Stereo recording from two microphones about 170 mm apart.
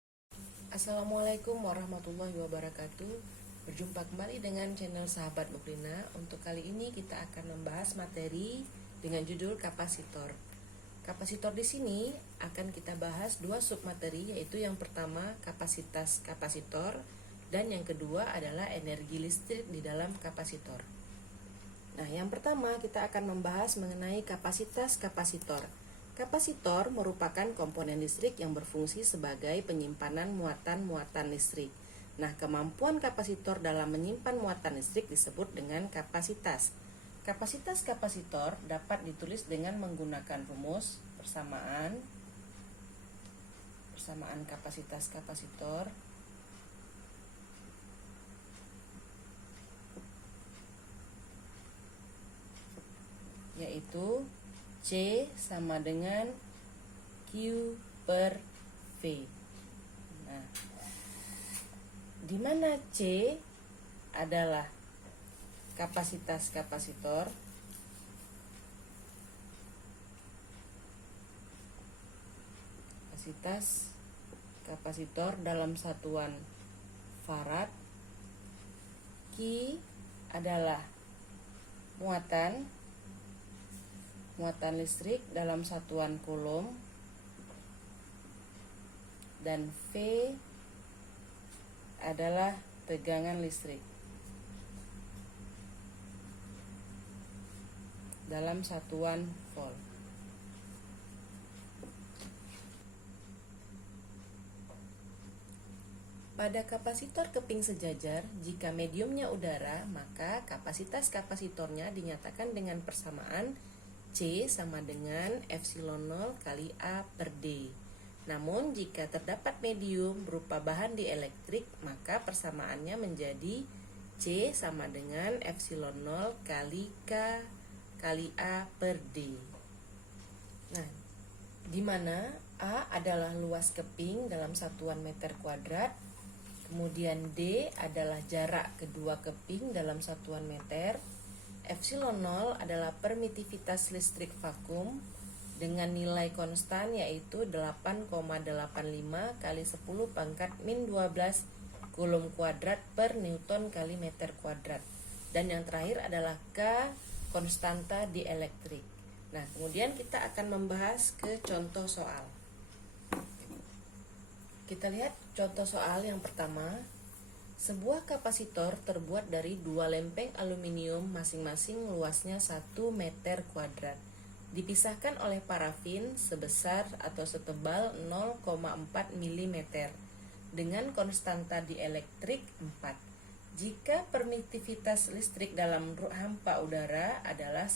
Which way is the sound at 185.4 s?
65° right (ahead or behind).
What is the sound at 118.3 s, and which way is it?
A woman's voice, 60° right (ahead or behind).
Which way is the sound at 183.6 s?
60° right (ahead or behind).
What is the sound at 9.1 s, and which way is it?
Speech, 60° right (ahead or behind).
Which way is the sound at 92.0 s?
55° right (ahead or behind).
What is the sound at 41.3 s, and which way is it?
Speech, 50° right (ahead or behind).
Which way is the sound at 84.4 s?
55° right (ahead or behind).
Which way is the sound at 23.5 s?
60° right (ahead or behind).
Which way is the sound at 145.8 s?
55° right (ahead or behind).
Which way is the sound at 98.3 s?
55° right (ahead or behind).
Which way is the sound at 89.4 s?
60° right (ahead or behind).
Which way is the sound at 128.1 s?
65° right (ahead or behind).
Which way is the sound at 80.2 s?
55° right (ahead or behind).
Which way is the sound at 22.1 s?
60° right (ahead or behind).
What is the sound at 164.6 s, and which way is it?
A woman's voice, 60° right (ahead or behind).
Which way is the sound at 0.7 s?
60° right (ahead or behind).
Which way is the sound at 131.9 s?
60° right (ahead or behind).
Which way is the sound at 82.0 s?
55° right (ahead or behind).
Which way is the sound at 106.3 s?
55° right (ahead or behind).